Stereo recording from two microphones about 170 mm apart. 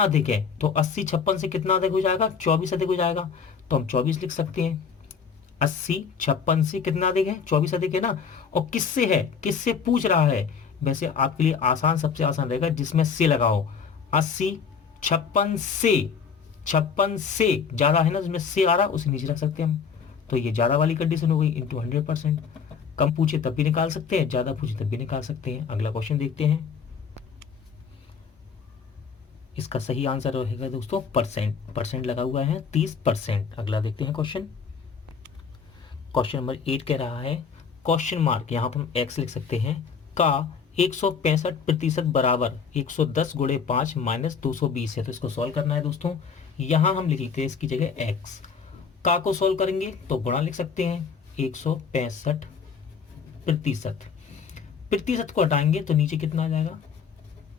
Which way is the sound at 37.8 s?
45° left (ahead or behind).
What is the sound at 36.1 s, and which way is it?
Speech, 30° left (ahead or behind).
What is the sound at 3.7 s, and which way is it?
Speech, 55° left (ahead or behind).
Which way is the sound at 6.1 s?
45° left (ahead or behind).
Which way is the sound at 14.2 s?
45° left (ahead or behind).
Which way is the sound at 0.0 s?
40° left (ahead or behind).